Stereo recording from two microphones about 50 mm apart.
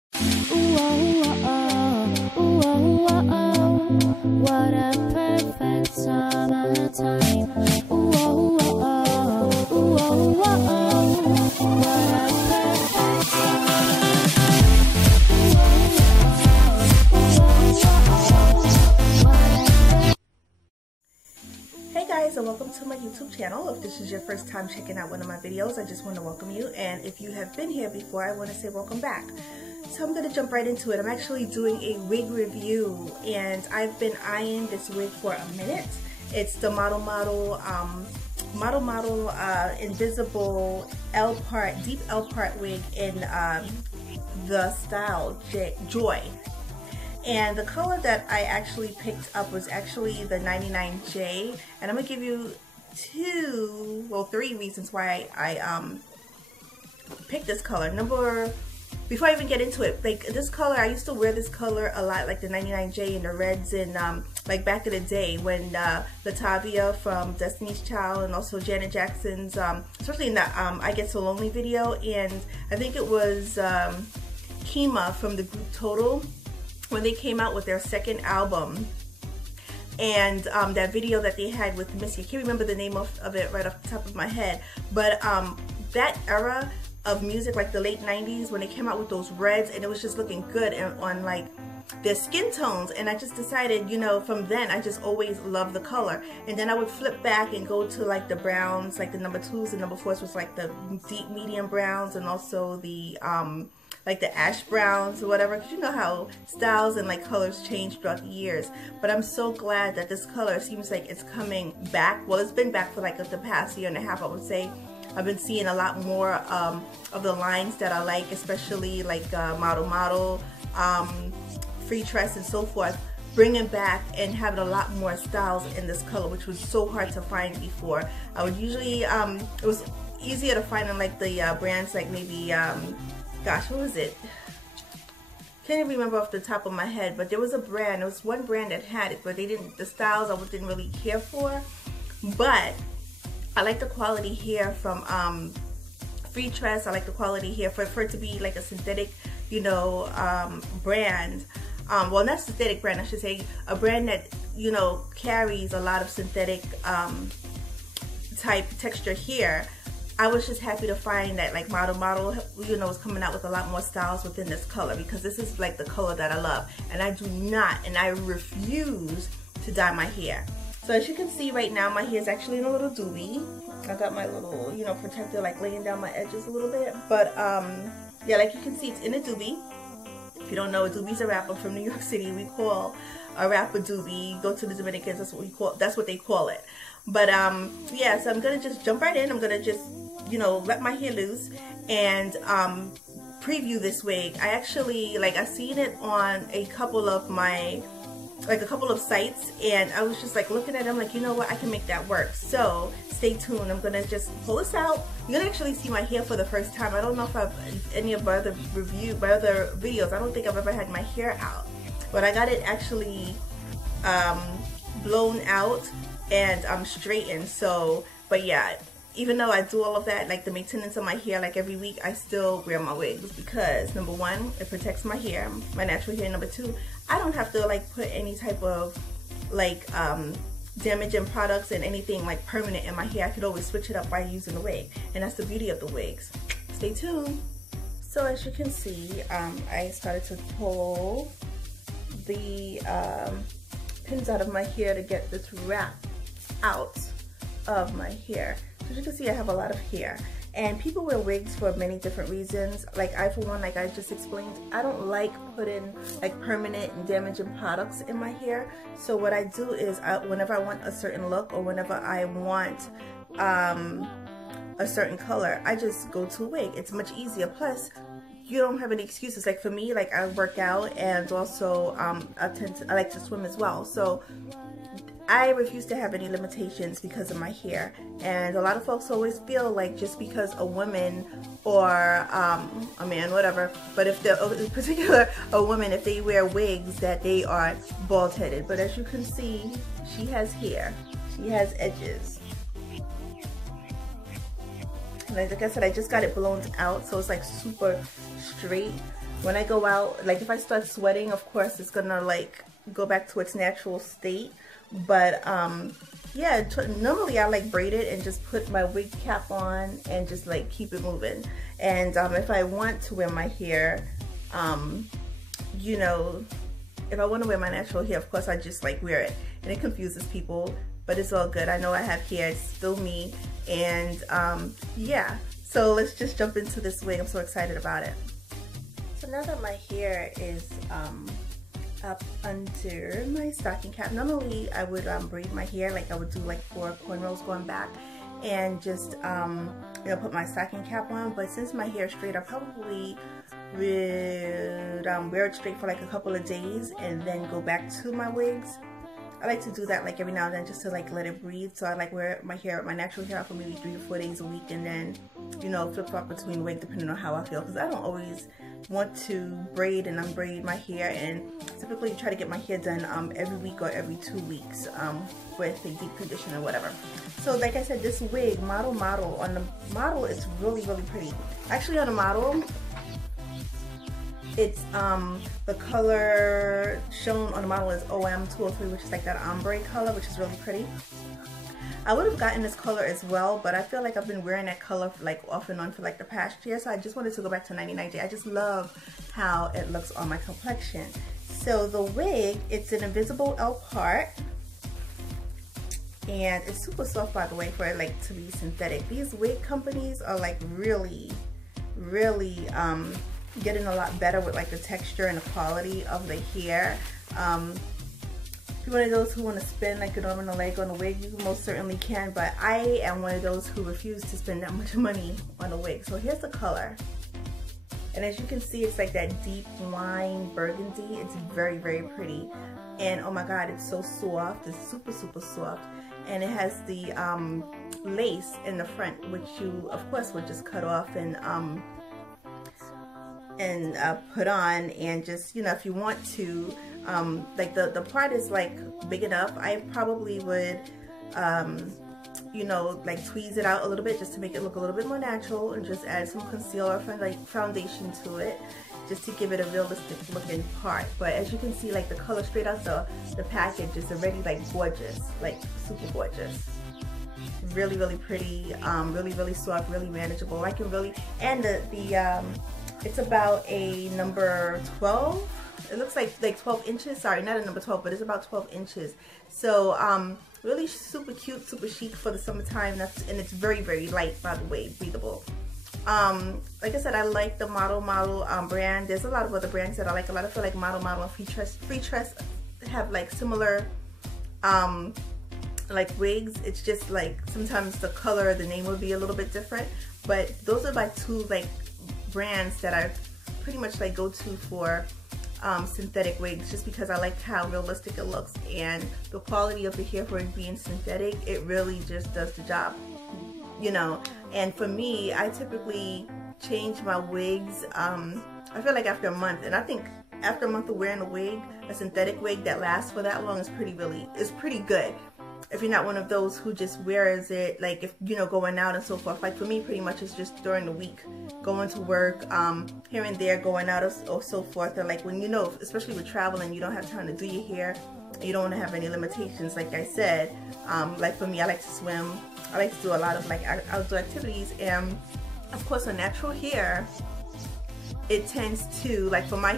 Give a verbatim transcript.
What a perfect summertime. Ooh, oh, oh, oh. Ooh, oh, oh, oh. What a perfect summertime. Ooh, oh, oh, oh. Hey guys, and welcome to my YouTube channel. If this is your first time checking out one of my videos, I just want to welcome you. And if you have been here before, I want to say welcome back. So I'm going to jump right into it. I'm actually doing a wig review, and I've been eyeing this wig for a minute. It's the Model Model um, Model Model uh, Invisible L-part, Deep L-part wig in um, the style J Joy. And the color that I actually picked up was actually the ninety-nine J, and I'm going to give you two, well three reasons why I, I um, picked this color. Number Before I even get into it, like this color, I used to wear this color a lot, like the ninety-nine J and the reds, and um, like back in the day when uh, Latavia from Destiny's Child and also Janet Jackson's, um, especially in that um, I Get So Lonely video, and I think it was um, Kima from the group Total, when they came out with their second album. And um, that video that they had with Missy, I can't remember the name of, of it right off the top of my head, but um, that era of music, like the late nineties, when they came out with those reds, and it was just looking good and on like their skin tones, and I just decided, you know, from then I just always loved the color. And then I would flip back and go to like the browns, like the number twos and number fours was like the deep medium browns, and also the um like the ash browns or whatever, because you know how styles and like colors change throughout the years. But I'm so glad that this color seems like it's coming back. Well, it's been back for like the past year and a half, I would say. I've been seeing a lot more um, of the lines that I like, especially like uh, Model Model, um, Free Tress, and so forth, bringing back and having a lot more styles in this color, which was so hard to find before. I would usually, um, it was easier to find in like the uh, brands like maybe, um, gosh, what was it? Can't even remember off the top of my head, but there was a brand, there was one brand that had it, but they didn't, the styles I didn't really care for. But I like the quality here from um, Free Tress. I like the quality here for, for it to be like a synthetic, you know, um, brand. Um, well, not synthetic brand, I should say, a brand that, you know, carries a lot of synthetic um, type texture here. I was just happy to find that like Model Model, you know, is coming out with a lot more styles within this color, because this is like the color that I love. And I do not, and I refuse to dye my hair. So as you can see right now, my hair is actually in a little doobie. I got my little, you know, protector like laying down my edges a little bit. But um, yeah, like you can see, it's in a doobie. If you don't know, a doobie's a wrap. I'm from New York City. We call a wrap a doobie. Go to the Dominicans, that's what we call, that's what they call it. But um, yeah, so I'm gonna just jump right in. I'm gonna just, you know, let my hair loose and um, preview this wig. I actually, like, I seen it on a couple of my, like a couple of sites, and I was just like looking at them like, you know what, I can make that work. So stay tuned. I'm gonna just pull this out. You're gonna actually see my hair for the first time. I don't know if I've any of my other review, my other videos, I don't think I've ever had my hair out, but I got it actually um, blown out and um, straightened. So, but yeah, even though I do all of that, like the maintenance of my hair, like every week, I still wear my wigs, because number one, it protects my hair, my natural hair. Number two, I don't have to like put any type of like um, damaging products and anything like permanent in my hair. I could always switch it up by using the wig, and that's the beauty of the wigs. Stay tuned. So as you can see, um, I started to pull the um, pins out of my hair to get this wrap out of my hair. As you can see, I have a lot of hair, and people wear wigs for many different reasons. Like I, for one, like I just explained, I don't like putting like permanent and damaging products in my hair. So what I do is, I, whenever I want a certain look, or whenever I want um, a certain color, I just go to a wig. It's much easier. Plus, you don't have any excuses. Like for me, like I work out, and also um, I tend to, I like to swim as well. So I refuse to have any limitations because of my hair, and a lot of folks always feel like just because a woman or um, a man, whatever, but if they're in particular a woman, if they wear wigs, that they are bald-headed. But as you can see, she has hair, she has edges. And like I said, I just got it blown out, so it's like super straight. When I go out, like if I start sweating, of course it's gonna like go back to its natural state. But um yeah, normally I like braid it and just put my wig cap on and just like keep it moving. And um if I want to wear my hair, um you know, if I want to wear my natural hair, of course I just like wear it, and it confuses people, but it's all good. I know I have hair, it's still me. And um yeah, so let's just jump into this wig. I'm so excited about it. So now that my hair is um up under my stocking cap, normally I would um, braid my hair, like I would do like four cornrows going back and just um, you know, put my stocking cap on. But since my hair is straight, I probably would um, wear it straight for like a couple of days and then go back to my wigs. I like to do that like every now and then just to like let it breathe. So I like wear my hair, my natural hair for maybe three to four days a week, and then, you know, flip flop between wig depending on how I feel, because I don't always want to braid and unbraid my hair, and typically try to get my hair done um, every week or every two weeks um, with a deep condition or whatever. So like I said, this wig, model model, on the model it's really really pretty. Actually on the model, it's um the color shown on the model is O M two oh three, which is like that ombre color, which is really pretty. I would have gotten this color as well, but I feel like I've been wearing that color for like off and on for like the past year, so I just wanted to go back to ninety-nine J. I just love how it looks on my complexion. So the wig, it's an invisible L part, and it's super soft, by the way, for it like to be synthetic. These wig companies are like really, really um, getting a lot better with like the texture and the quality of the hair. Um, If you're one of those who want to spend like an arm and a leg on a wig, you most certainly can, but I am one of those who refuse to spend that much money on a wig. So here's the color. And as you can see, it's like that deep wine burgundy. It's very, very pretty. And oh my God, it's so soft. It's super, super soft. And it has the um, lace in the front, which you, of course, would just cut off and um, and uh, put on, and just, you know, if you want to, um, like the, the part is like big enough. I probably would, um, you know, like tweeze it out a little bit just to make it look a little bit more natural, and just add some concealer or like foundation to it, just to give it a realistic looking part. But as you can see, like the color straight out the, the package is already like gorgeous, like super gorgeous. Really, really pretty, um, really, really soft, really manageable. I can really, and the, the um, it's about a number twelve. It looks like like twelve inches. Sorry, not a number twelve, but it's about twelve inches. So um, really super cute, super chic for the summertime. That's, and it's very, very light, by the way, breathable. Um, like I said, I like the Model Model um, brand. There's a lot of other brands that I like a lot. I feel like Model Model and Freetress, Freetress have like similar um, like wigs. It's just like sometimes the color, the name will be a little bit different. But those are like two like brands that I pretty much like go to for um, synthetic wigs, just because I like how realistic it looks, and the quality of the hair for it being synthetic, it really just does the job, you know. And for me, I typically change my wigs, um, I feel like after a month, and I think after a month of wearing a wig, a synthetic wig that lasts for that long is pretty really, is pretty good. If you're not one of those who just wears it, like if, you know, going out and so forth. Like for me, pretty much it's just during the week, going to work, um, here and there, going out or, or so forth. Or like when, you know, especially with traveling, you don't have time to do your hair, you don't want to have any limitations. Like I said, um, like for me, I like to swim, I like to do a lot of like outdoor activities, and of course, a natural hair, it tends to, like for my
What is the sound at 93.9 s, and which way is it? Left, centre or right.
Speech, centre.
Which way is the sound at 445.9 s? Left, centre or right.
Centre.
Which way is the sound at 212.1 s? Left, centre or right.
Centre.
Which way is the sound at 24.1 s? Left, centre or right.
Centre.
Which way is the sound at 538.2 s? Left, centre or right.
Centre.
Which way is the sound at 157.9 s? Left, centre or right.
Centre.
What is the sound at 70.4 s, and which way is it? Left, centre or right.
Speech, centre.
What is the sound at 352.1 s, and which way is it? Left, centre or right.
A woman's voice, centre.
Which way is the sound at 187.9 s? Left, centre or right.
Centre.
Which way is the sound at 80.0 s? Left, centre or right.
Centre.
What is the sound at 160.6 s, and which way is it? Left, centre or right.
A woman's voice, centre.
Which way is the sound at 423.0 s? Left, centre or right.
Right.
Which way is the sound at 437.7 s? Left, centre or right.
Centre.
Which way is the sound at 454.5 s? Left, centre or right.
Right.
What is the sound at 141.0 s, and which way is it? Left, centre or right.
A woman's voice, centre.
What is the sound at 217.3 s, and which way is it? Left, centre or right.
Speech, centre.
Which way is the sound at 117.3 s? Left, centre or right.
Centre.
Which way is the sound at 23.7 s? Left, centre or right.
Centre.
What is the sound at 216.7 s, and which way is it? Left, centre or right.
A woman's voice, centre.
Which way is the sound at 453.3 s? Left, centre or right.
Centre.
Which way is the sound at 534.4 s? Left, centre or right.
Centre.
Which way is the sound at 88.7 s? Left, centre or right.
Centre.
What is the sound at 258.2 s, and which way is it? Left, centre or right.
Music, centre.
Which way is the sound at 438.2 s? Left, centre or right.
Centre.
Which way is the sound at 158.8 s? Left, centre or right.
Centre.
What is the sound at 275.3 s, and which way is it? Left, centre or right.
A woman's voice, centre.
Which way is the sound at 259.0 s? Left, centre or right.
Centre.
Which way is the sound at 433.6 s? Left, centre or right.
Centre.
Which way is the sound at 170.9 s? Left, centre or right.
Centre.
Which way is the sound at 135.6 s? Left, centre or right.
Centre.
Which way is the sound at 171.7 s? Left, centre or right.
Centre.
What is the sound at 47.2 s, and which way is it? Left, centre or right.
A woman's voice, centre.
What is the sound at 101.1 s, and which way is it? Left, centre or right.
Speech, centre.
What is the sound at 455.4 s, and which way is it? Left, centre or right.
Speech, centre.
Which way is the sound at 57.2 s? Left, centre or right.
Centre.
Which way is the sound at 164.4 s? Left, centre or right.
Centre.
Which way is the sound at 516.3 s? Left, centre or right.
Centre.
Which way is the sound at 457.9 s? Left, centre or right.
Centre.